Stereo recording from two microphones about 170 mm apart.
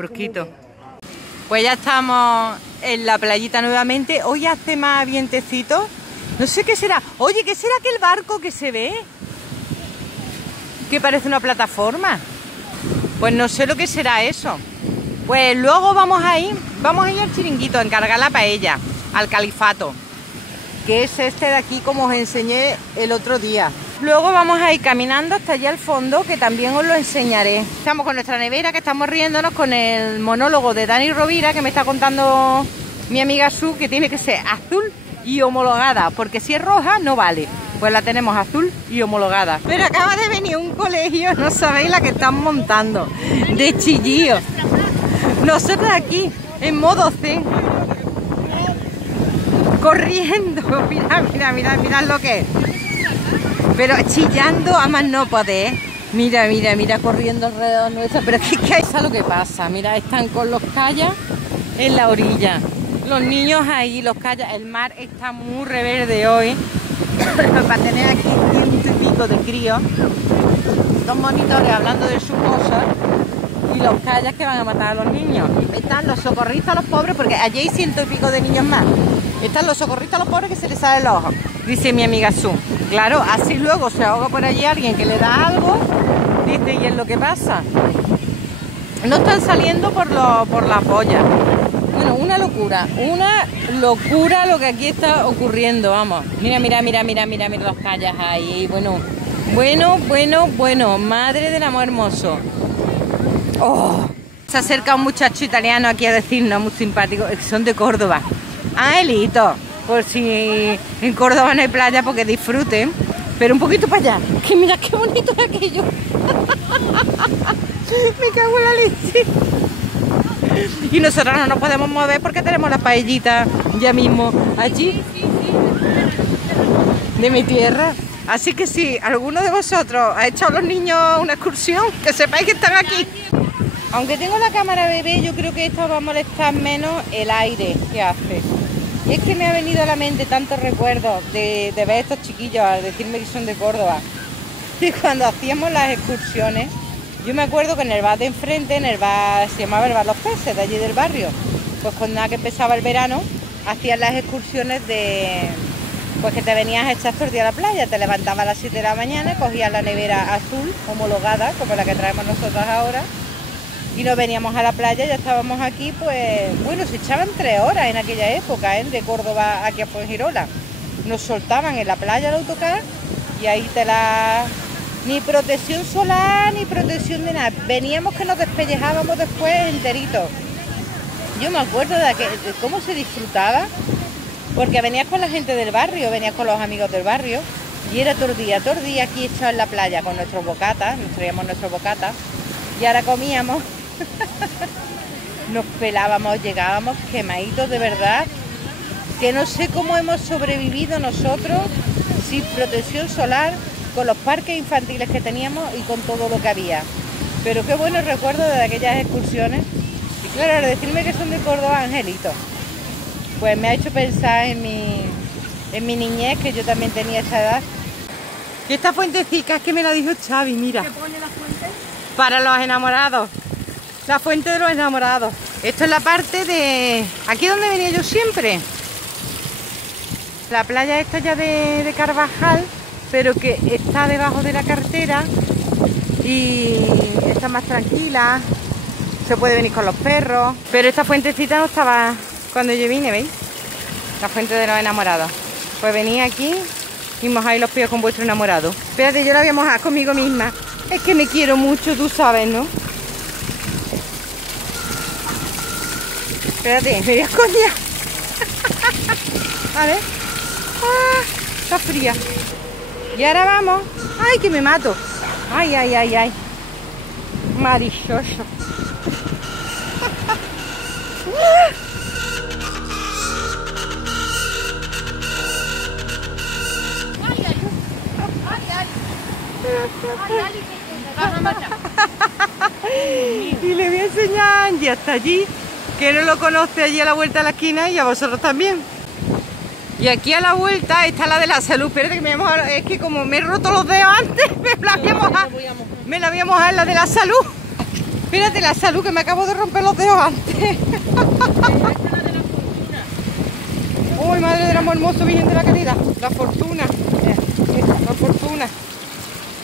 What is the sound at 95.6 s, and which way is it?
Speech, 45° right (ahead or behind).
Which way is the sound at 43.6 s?
10° left (ahead or behind).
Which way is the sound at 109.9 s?
10° right (ahead or behind).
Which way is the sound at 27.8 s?
5° left (ahead or behind).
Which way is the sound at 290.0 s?
Centre (ahead or behind).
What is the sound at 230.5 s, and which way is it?
Speech, 5° right (ahead or behind).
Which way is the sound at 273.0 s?
Centre (ahead or behind).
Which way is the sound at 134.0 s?
10° left (ahead or behind).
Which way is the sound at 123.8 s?
30° left (ahead or behind).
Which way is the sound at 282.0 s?
10° right (ahead or behind).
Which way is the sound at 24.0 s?
10° right (ahead or behind).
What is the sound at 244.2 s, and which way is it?
Speech, 5° right (ahead or behind).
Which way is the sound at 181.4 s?
Centre (ahead or behind).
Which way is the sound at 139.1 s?
5° left (ahead or behind).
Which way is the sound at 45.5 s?
5° right (ahead or behind).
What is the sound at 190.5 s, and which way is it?
Speech, centre (ahead or behind).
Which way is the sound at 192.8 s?
5° right (ahead or behind).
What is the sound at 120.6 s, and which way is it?
Speech, centre (ahead or behind).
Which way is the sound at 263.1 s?
5° left (ahead or behind).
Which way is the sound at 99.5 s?
45° right (ahead or behind).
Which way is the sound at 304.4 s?
5° right (ahead or behind).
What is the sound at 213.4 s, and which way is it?
Speech, centre (ahead or behind).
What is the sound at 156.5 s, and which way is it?
Speech, centre (ahead or behind).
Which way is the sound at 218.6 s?
Centre (ahead or behind).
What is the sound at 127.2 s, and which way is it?
Speech, 35° left (ahead or behind).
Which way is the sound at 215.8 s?
Centre (ahead or behind).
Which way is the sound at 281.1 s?
Centre (ahead or behind).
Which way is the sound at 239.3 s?
15° right (ahead or behind).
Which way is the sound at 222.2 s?
5° left (ahead or behind).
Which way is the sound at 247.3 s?
10° right (ahead or behind).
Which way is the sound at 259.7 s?
20° right (ahead or behind).